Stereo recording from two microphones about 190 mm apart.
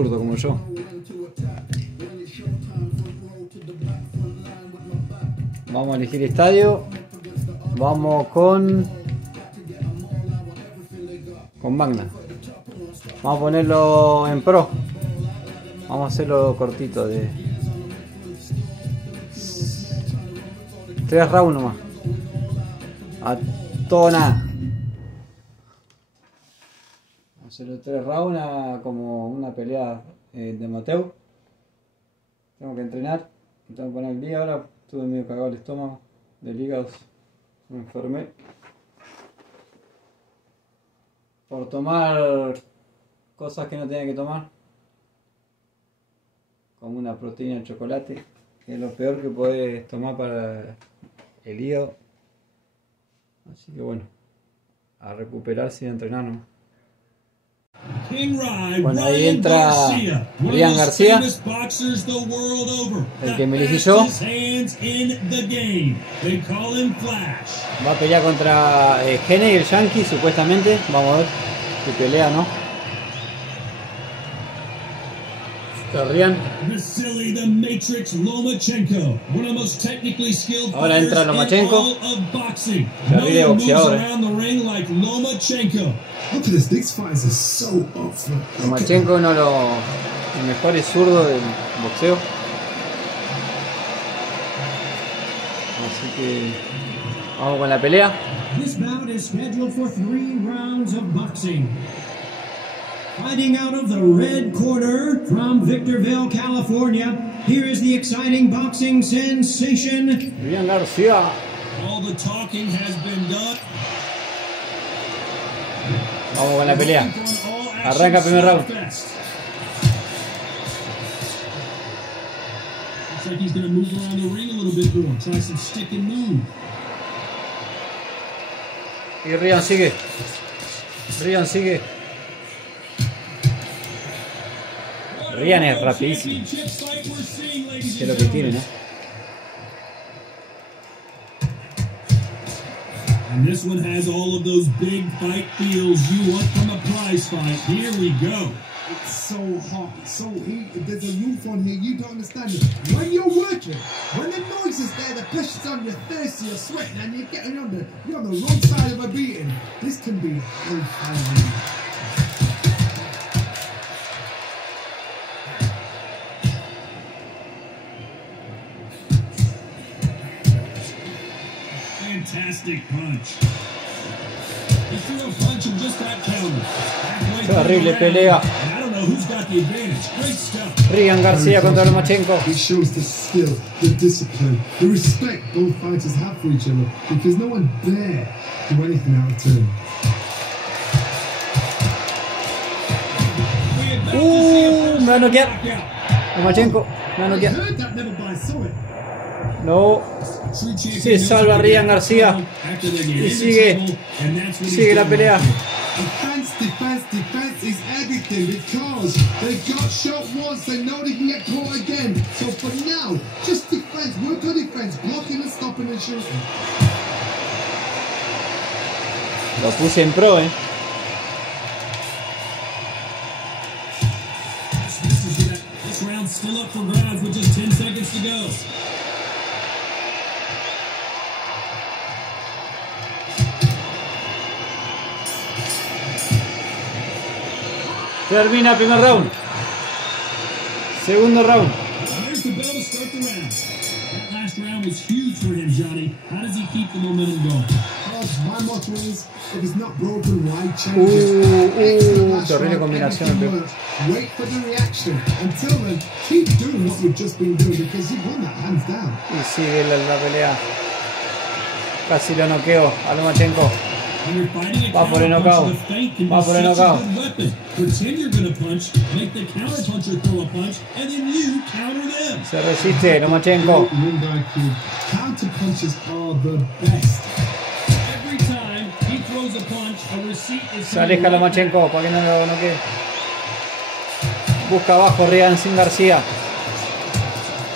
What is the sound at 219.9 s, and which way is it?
Speech, 35° right (ahead or behind).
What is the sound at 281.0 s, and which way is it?
Speech, 45° right (ahead or behind).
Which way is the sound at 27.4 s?
30° right (ahead or behind).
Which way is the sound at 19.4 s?
15° right (ahead or behind).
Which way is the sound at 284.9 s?
45° right (ahead or behind).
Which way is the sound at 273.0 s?
45° right (ahead or behind).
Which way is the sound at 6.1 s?
45° right (ahead or behind).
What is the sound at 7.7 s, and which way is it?
Speech, 10° right (ahead or behind).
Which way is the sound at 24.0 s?
15° right (ahead or behind).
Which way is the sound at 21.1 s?
15° right (ahead or behind).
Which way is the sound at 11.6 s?
35° right (ahead or behind).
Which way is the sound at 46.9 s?
25° right (ahead or behind).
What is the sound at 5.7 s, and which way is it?
Speech, 70° right (ahead or behind).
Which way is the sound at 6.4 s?
25° right (ahead or behind).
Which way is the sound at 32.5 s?
25° right (ahead or behind).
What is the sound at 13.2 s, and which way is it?
Speech, 15° right (ahead or behind).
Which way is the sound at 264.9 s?
50° right (ahead or behind).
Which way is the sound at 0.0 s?
55° right (ahead or behind).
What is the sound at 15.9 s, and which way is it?
Speech, 15° right (ahead or behind).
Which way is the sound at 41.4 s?
30° right (ahead or behind).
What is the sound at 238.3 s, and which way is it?
A man's voice, 30° right (ahead or behind).